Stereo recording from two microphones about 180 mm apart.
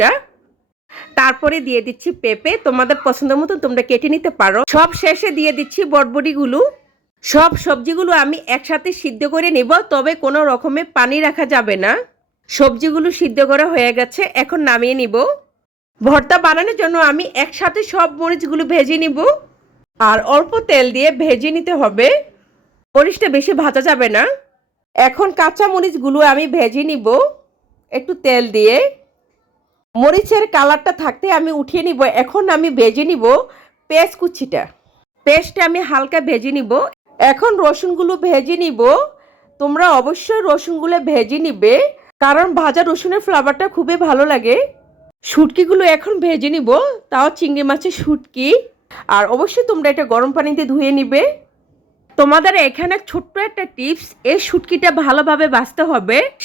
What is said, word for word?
তারপরে দিয়ে দিচ্ছি পেঁপে, তোমাদের পছন্দ মতো তোমরা কেটে নিতে পারো। সব শেষে দিয়ে দিচ্ছি বটবটিগুলো। সব সবজিগুলো আমি একসাথে সিদ্ধ করে নিব, তবে কোনো রকমের পানি রাখা যাবে না। সবজিগুলো সিদ্ধ করা হয়ে গেছে, এখন নামিয়ে নিব। ভর্তা বানানোর জন্য আমি একসাথে সব মরিচগুলো ভেজে নিব, আর অল্প তেল দিয়ে ভেজে নিতে হবে, মরিচটা বেশি ভাজা যাবে না। এখন কাঁচা মরিচগুলো আমি ভেজে নিব একটু তেল দিয়ে। মরিচের কালারটা থাকতে আমি উঠিয়ে নিব। এখন আমি ভেজে নিব পেঁয়াজ কুচিটা, পেঁয়াজটা আমি হালকা ভেজে নিব। এখন রসুনগুলো ভেজে নিব। তোমরা অবশ্যই রসুনগুলো ভেজে নিবে, কারণ ভাজা রসুনের ফ্লেভারটা খুবই ভালো লাগে। শুটকিগুলো এখন ভেজে নিব, তাও চিংড়ি মাছের শুটকি। আর অবশ্যই তোমরা এটা গরম পানিতে ধুয়ে নিবে। তোমাদের এখানে ছোট্ট একটা টিপস, এই শুটকিটা ভালোভাবে ভাজতে হবে।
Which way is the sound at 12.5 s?
20° right (ahead or behind).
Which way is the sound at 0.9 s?
10° right (ahead or behind).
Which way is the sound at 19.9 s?
15° right (ahead or behind).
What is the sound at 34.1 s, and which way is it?
Speech, 10° left (ahead or behind).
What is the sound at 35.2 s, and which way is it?
Speech, 15° right (ahead or behind).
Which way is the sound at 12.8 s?
10° right (ahead or behind).